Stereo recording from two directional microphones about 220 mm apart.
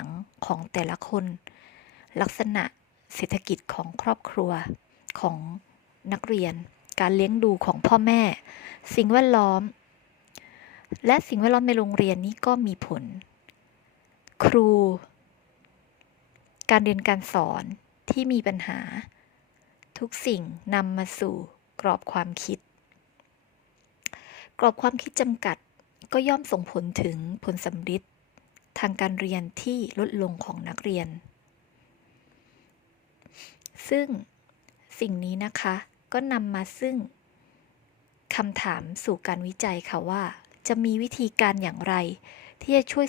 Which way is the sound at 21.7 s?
45° left (ahead or behind).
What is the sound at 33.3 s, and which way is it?
A woman's voice, 45° left (ahead or behind).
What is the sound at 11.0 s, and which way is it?
A woman's voice, 45° left (ahead or behind).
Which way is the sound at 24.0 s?
50° left (ahead or behind).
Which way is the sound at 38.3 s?
50° left (ahead or behind).